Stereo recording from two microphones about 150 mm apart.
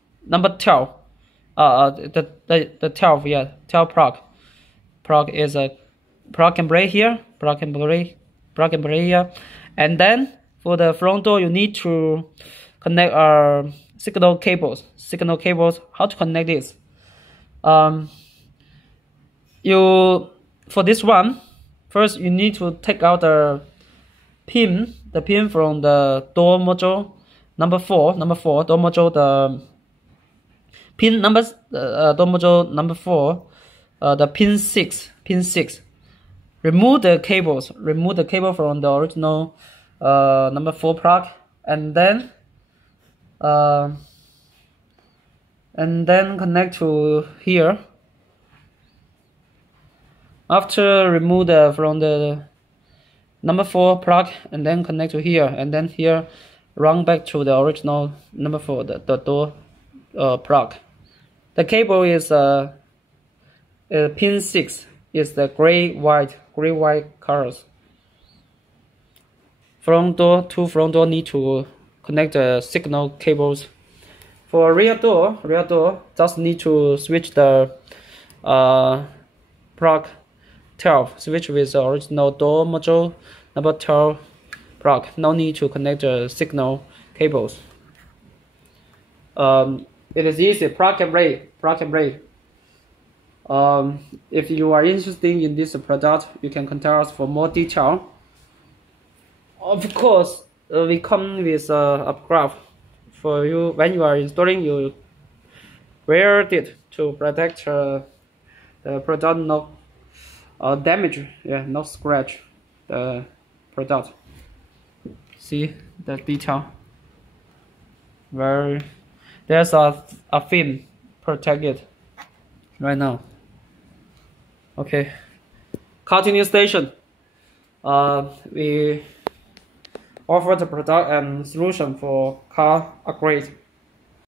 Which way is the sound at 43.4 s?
25° right (ahead or behind).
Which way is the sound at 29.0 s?
15° right (ahead or behind).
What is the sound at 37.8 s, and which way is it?
Speech, 15° right (ahead or behind).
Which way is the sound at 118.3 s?
5° left (ahead or behind).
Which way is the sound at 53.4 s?
Centre (ahead or behind).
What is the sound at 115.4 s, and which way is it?
Speech, centre (ahead or behind).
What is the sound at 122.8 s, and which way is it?
Speech, centre (ahead or behind).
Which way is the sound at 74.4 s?
20° right (ahead or behind).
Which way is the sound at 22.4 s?
10° right (ahead or behind).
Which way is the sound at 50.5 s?
10° right (ahead or behind).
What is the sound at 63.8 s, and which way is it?
Speech, 20° right (ahead or behind).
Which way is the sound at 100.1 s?
40° right (ahead or behind).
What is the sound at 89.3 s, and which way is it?
Speech, 10° right (ahead or behind).